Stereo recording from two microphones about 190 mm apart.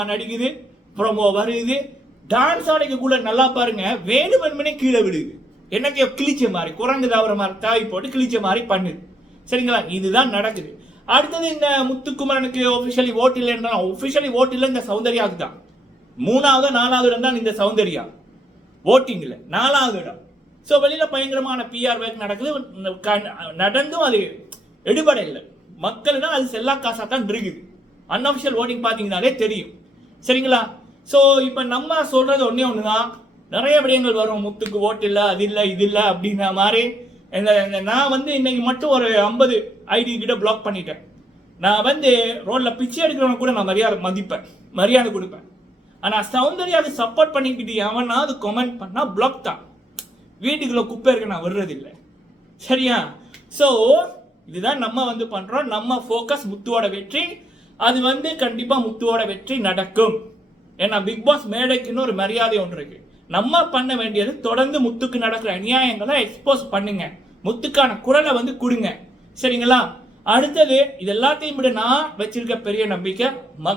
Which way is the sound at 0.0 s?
5° right (ahead or behind).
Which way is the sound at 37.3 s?
Centre (ahead or behind).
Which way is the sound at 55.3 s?
5° right (ahead or behind).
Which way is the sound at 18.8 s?
Centre (ahead or behind).